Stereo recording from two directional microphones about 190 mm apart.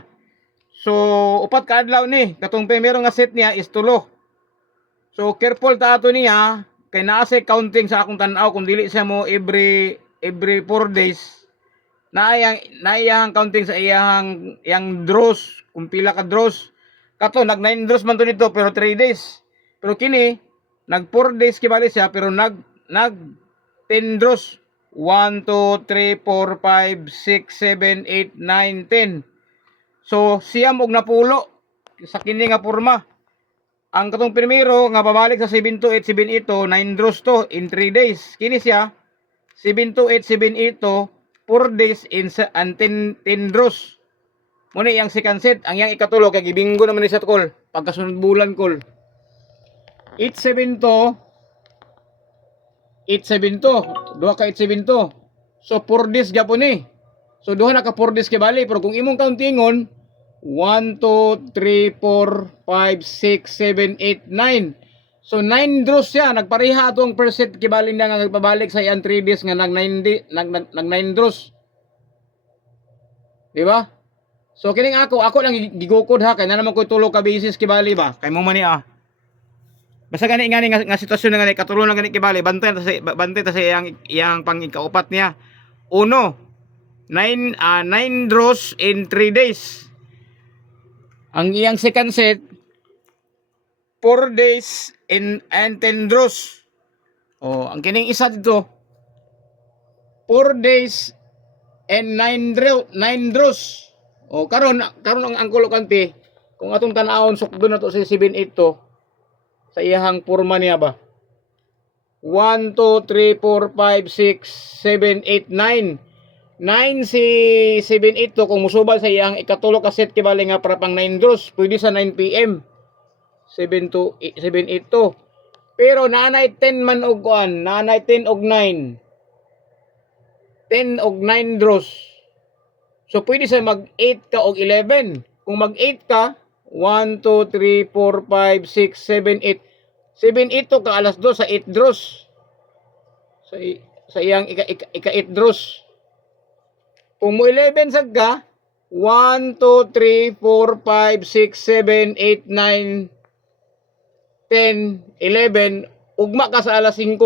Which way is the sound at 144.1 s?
25° left (ahead or behind).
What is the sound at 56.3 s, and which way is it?
Speech, 25° left (ahead or behind).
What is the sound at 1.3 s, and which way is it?
Speech, 20° left (ahead or behind).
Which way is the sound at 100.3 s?
35° left (ahead or behind).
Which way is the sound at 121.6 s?
30° left (ahead or behind).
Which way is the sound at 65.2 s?
30° left (ahead or behind).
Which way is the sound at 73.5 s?
30° left (ahead or behind).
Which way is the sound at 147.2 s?
20° left (ahead or behind).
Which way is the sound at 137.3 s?
30° left (ahead or behind).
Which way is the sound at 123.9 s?
25° left (ahead or behind).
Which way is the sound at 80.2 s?
5° right (ahead or behind).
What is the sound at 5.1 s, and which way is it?
Speech, 20° left (ahead or behind).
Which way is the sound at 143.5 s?
25° left (ahead or behind).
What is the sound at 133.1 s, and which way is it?
Speech, 30° left (ahead or behind).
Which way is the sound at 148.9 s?
25° left (ahead or behind).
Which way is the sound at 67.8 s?
25° left (ahead or behind).